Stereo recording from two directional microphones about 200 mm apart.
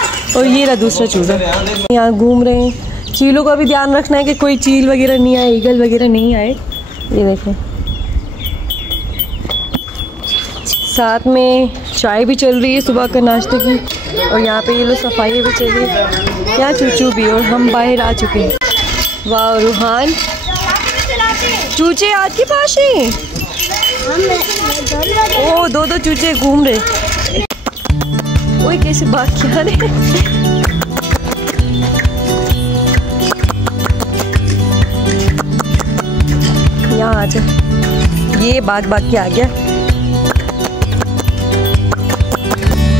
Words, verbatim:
और ये रहा दूसरा चूज़ा, यहाँ घूम रहे हैं। चीलों का भी ध्यान रखना है कि कोई चील वगैरह नहीं आए, ईगल वगैरह नहीं आए। ये देखें, साथ में चाय भी चल रही है सुबह का नाश्ते की, और यहाँ पे ये लोग सफाई भी चल रही है। यहाँ चूचू भी, और हम बाहर आ चुके हैं। वाह रूहान, चूचे आपके पास हैं? ओ दो दो चूचे घूम रहे। ओए कैसे बात किया रे। यहाँ आ जा, ये बाग बाग के आ गया।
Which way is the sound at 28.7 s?
10° right (ahead or behind).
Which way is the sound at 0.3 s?
5° left (ahead or behind).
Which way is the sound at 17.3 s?
Centre (ahead or behind).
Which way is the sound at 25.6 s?
10° left (ahead or behind).